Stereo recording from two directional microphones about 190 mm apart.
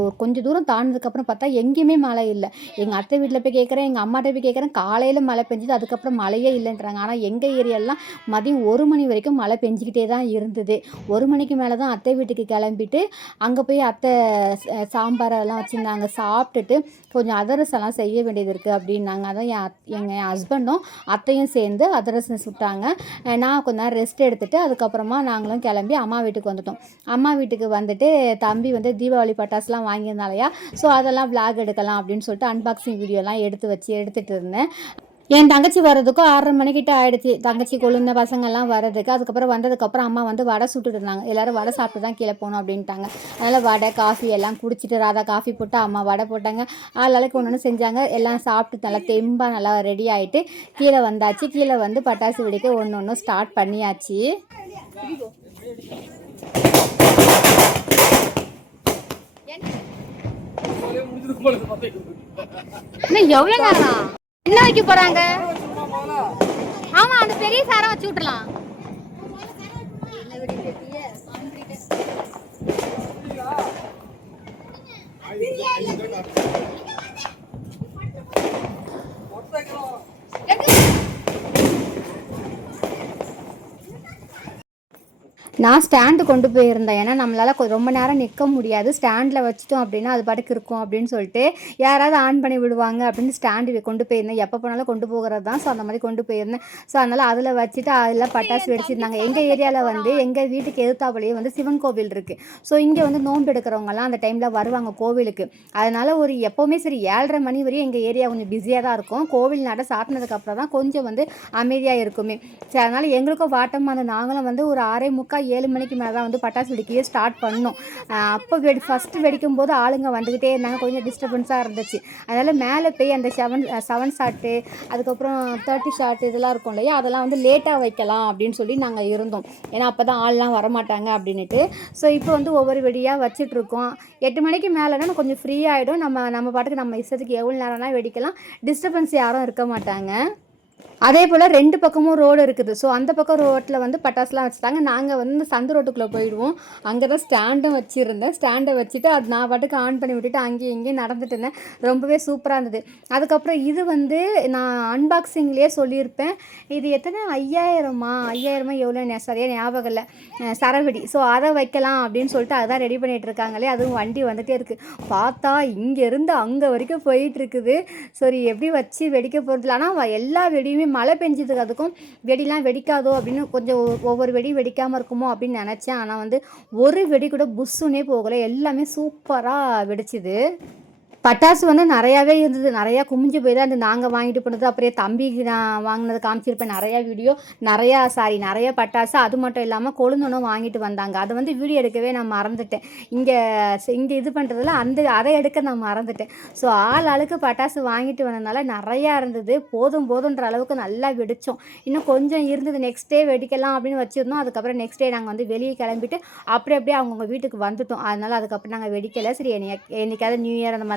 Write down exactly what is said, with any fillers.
கொஞ்சம் தூரம் தாண்டினதுக்கப்புறம் பார்த்தா எங்கேயுமே மழை இல்லை. எங்கள் அத்தை வீட்டில் போய் கேட்குறேன், எங்கள் அம்மாட்ட போய் கேட்குறேன், காலையில் மழை பெஞ்சிது, அதுக்கப்புறம் மழையே இல்லைன்றாங்க. ஆனால் எங்கள் ஏரியாலாம் மதியம் ஒரு மணி வரைக்கும் மழை பெஞ்சிக்கிட்டே தான் இருந்தது. ஒரு மணிக்கு மேலே தான் அத்தை வீட்டுக்கு கிளம்பிட்டு அங்கே போய் அத்தை சாம்பார் அதெல்லாம் வச்சுருந்தாங்க. சாப்பிட்டுட்டு கொஞ்சம் அதிரசம்லாம் செய்ய வேண்டியது இருக்குது அப்படின்னாங்க. அதான் என் எங்கள் என் ஹஸ்பண்டும் அத்தையும் சேர்ந்து அதிரசம் சுட்டாங்க. நான் கொஞ்ச நேரம் ரெஸ்ட் எடுத்துகிட்டு அதுக்கப்புறமா நாங்களும் கிளம்பி அம்மா வீட்டுக்கு வந்துட்டோம். அம்மா வீட்டுக்கு வந்துட்டு தம்பி வந்து தீபாவளி பட்டாசுலாம் வாங்கியிருந்தாலையா, ஸோ அதெல்லாம் விளாக் எடுக்கலாம் அப்படின்னு சொல்லிட்டு அன்பாக்சிங் வீடியோலாம் எடுத்து வச்சு எடுத்துகிட்டு இருந்தேன். என் தங்கச்சி வர்றதுக்கும் ஆறரை மணிக்கிட்ட ஆகிடுச்சு. தங்கச்சி கொழுந்த பசங்கள்லாம் வர்றதுக்கு. அதுக்கப்புறம் வந்ததுக்கப்புறம் அம்மா வந்து வடை சுட்டுட்டு இருந்தாங்க. எல்லோரும் வடை சாப்பிட்டு தான் கீழே போகணும் அப்படின்ட்டாங்க. அதனால் வடை காஃபி எல்லாம் குடிச்சிட்டு ராதா காஃபி போட்டு அம்மா வடை போட்டாங்க. ஆளாளுக்கு ஒன்று ஒன்று செஞ்சாங்க. எல்லாம் சாப்பிட்டு நல்லா தெம்பாக நல்லா ரெடி ஆகிட்டு கீழே வந்தாச்சு. கீழே வந்து பட்டாசு வெடிக்க ஒன்று ஒன்று ஸ்டார்ட் பண்ணியாச்சு. எவ்வளோ நேரம் என்ன வைக்க போறாங்க? ஆமா, அந்த பெரிய சாரம் வச்சு விட்டுலாம். நான் ஸ்டாண்டு கொண்டு போயிருந்தேன். ஏன்னா நம்மளால் ரொம்ப நேரம் நிற்க முடியாது. ஸ்டாண்டில் வச்சுட்டோம் அப்படின்னா அது பாட்டுக்கு இருக்கும் அப்படின்னு சொல்லிட்டு யாராவது ஆன் பண்ணி விடுவாங்க அப்படின்னு ஸ்டாண்டு கொண்டு போயிருந்தேன். எப்போ போனாலும் கொண்டு போகிறது தான். ஸோ அந்த மாதிரி கொண்டு போயிருந்தேன். ஸோ அதனால் அதில் வச்சுட்டு அதில் பட்டாசு வெடிச்சிருந்தாங்க. எங்கள் ஏரியாவில் வந்து எங்கள் வீட்டுக்கு எதிர்த்தாப்புலேயே வந்து சிவன் கோவில் இருக்குது. ஸோ இங்கே வந்து நோன்பு எடுக்கிறவங்கலாம் அந்த டைமில் வருவாங்க கோவிலுக்கு. அதனால் ஒரு எப்போவுமே சரி ஏழரை மணி வரையும் எங்கள் ஏரியா கொஞ்சம் பிஸியாக தான் இருக்கும். கோவில் நட சாட்டினதுக்கப்புறம் தான் கொஞ்சம் வந்து அமைதியாக இருக்குமே. சரி, அதனால் எங்களுக்கும் வாட்டமாக அந்த நாங்களும் வந்து ஒரு ஆறே முக்கால் ஏழு மணிக்கு மேலே தான் வந்து பட்டாசு வெடிக்கவே ஸ்டார்ட் பண்ணோம். அப்போ வெடி ஃபஸ்ட்டு வெடிக்கும் போது ஆளுங்க வந்துக்கிட்டே இருந்தாங்க. கொஞ்சம் டிஸ்டர்பன்ஸாக இருந்துச்சு. அதனால் மேலே போய் அந்த செவன் செவன் ஷாட்டு அதுக்கப்புறம் தேர்ட்டி ஷாட்டு இதெல்லாம் இருக்கும் இல்லையா, அதெல்லாம் வந்து லேட்டாக வைக்கலாம் அப்படின்னு சொல்லி நாங்கள் இருந்தோம். ஏன்னா அப்போ தான் ஆள்லாம் வரமாட்டாங்க அப்படின்ட்டு. ஸோ இப்போ வந்து ஒவ்வொரு வெடியாக வச்சிட்ருக்கோம். எட்டு மணிக்கு மேலேனா கொஞ்சம் ஃப்ரீ ஆகிடும். நம்ம நம்ம பாட்டுக்கு நம்ம இஷ்டத்துக்கு எவ்வளோ நேரம்லாம் வெடிக்கலாம். டிஸ்டர்பன்ஸ் யாரும் இருக்க மாட்டாங்க. அதே போல் ரெண்டு பக்கமும் ரோடு இருக்குது. ஸோ அந்த பக்கம் ரோட்டில் வந்து பட்டாசுலாம் வச்சுட்டாங்க. நாங்கள் வந்து சந்து ரோட்டுக்குள்ளே போயிடுவோம். அங்கே தான் ஸ்டாண்டும் வச்சுருந்தேன். ஸ்டாண்டை வச்சுட்டு அது நான் பாட்டுக்கு ஆன் பண்ணி விட்டுட்டு அங்கேயும் இங்கேயும் நடந்துட்டு இருந்தேன். ரொம்பவே சூப்பராக இருந்தது. அதுக்கப்புறம் இது வந்து நான் அன்பாக்சிங்லேயே சொல்லியிருப்பேன். இது எத்தனை ஐயாயிரமா ஐயாயிரமா எவ்வளோ சரியாக ஞாபகம் இல்லை, சரவெடி. ஸோ அதை வைக்கலாம் அப்படின்னு சொல்லிட்டு அதான் ரெடி பண்ணிகிட்டு இருக்காங்களே. அதுவும் வண்டி வந்துகிட்டே இருக்குது. பார்த்தா இங்கேருந்து அங்கே வரைக்கும் போயிட்டுருக்குது. சரி, எப்படி வச்சு வெடிக்க போகிறதுல. ஆனால் எல்லா வெடியுமே மழை பெஞ்சதுக்கு அதுக்கும் வெடிலாம் வெடிக்காதோ அப்படின்னு கொஞ்சம் ஒவ்வொரு வெடி வெடிக்காமல் இருக்குமோ அப்படின்னு நினச்சேன். ஆனால் வந்து ஒரு வெடி கூட புஷ்ஷுன்னே போகலை. எல்லாமே சூப்பராக வெடிச்சுது. பட்டாசு வந்து நிறையாவே இருந்தது. நிறையா குமிஞ்சு போய் தான் அது நாங்கள் வாங்கிட்டு போனது. அப்புறம் தம்பிக்கு நான் வாங்கினது காமிச்சிருப்பேன். நிறையா வீடியோ நிறையா சாரி நிறையா பட்டாசு. அது மட்டும் இல்லாமல் கொழுந்தனும் வாங்கிட்டு வந்தாங்க. அதை வந்து வீடியோ எடுக்கவே நான் மறந்துட்டேன். இங்கே இங்கே இது பண்ணுறதுல அந்த அதை எடுக்க நான் மறந்துட்டேன். ஸோ ஆள் ஆளுக்கு பட்டாசு வாங்கிட்டு வந்ததுனால நிறையா இருந்தது. போதும் போதுன்ற அளவுக்கு நல்லா வெடித்தோம். இன்னும் கொஞ்சம் இருந்தது. நெக்ஸ்ட் டே வெடிக்கலாம் அப்படின்னு வச்சுருந்தோம். அதுக்கப்புறம் நெக்ஸ்ட் டே நாங்கள் வந்து வெளியே கிளம்பிட்டு அப்படி அப்படியே அவங்கவுங்க வீட்டுக்கு வந்துட்டோம். அதனால் அதுக்கப்புறம் நாங்கள் வெடிக்கலை. சரி, என்னைக்காவது நியூ இயர் அந்த மாதிரி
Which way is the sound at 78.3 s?
5° right (ahead or behind).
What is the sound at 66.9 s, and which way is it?
A child's voice, 10° left (ahead or behind).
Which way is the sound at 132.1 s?
10° right (ahead or behind).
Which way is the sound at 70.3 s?
Centre (ahead or behind).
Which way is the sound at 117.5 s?
15° right (ahead or behind).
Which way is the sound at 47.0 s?
25° right (ahead or behind).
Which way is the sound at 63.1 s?
Centre (ahead or behind).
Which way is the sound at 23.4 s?
25° right (ahead or behind).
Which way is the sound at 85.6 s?
20° right (ahead or behind).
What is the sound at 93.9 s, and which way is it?
Speech, 15° right (ahead or behind).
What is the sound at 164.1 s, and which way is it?
A woman's voice, 10° right (ahead or behind).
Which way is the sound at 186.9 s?
20° right (ahead or behind).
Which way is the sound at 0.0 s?
20° right (ahead or behind).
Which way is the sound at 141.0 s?
20° right (ahead or behind).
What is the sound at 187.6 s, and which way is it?
A woman's voice, 20° right (ahead or behind).